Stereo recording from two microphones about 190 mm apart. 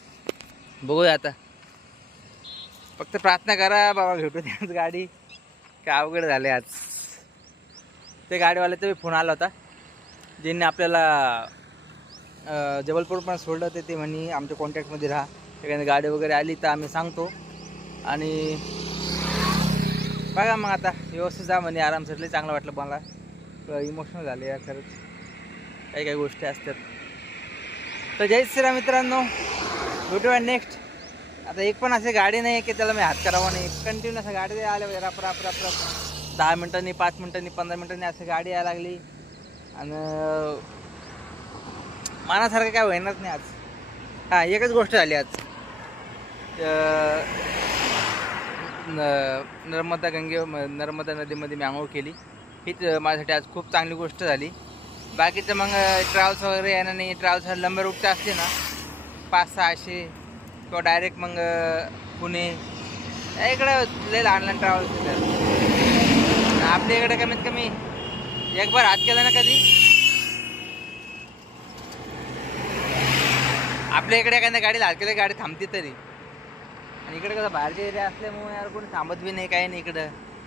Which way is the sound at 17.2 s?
40° left (ahead or behind).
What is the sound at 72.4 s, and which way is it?
Vehicle, 40° right (ahead or behind).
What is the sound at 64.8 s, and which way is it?
Vehicle, 30° right (ahead or behind).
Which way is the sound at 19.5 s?
35° right (ahead or behind).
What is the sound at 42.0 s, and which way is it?
Speech, centre (ahead or behind).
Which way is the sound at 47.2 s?
50° right (ahead or behind).